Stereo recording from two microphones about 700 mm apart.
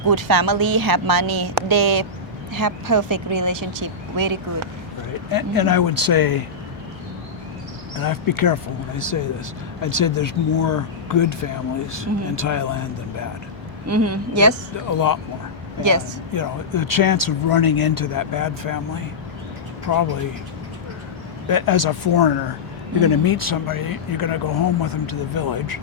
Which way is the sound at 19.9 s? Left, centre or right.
Left.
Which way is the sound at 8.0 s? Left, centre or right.
Left.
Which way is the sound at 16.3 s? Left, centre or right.
Left.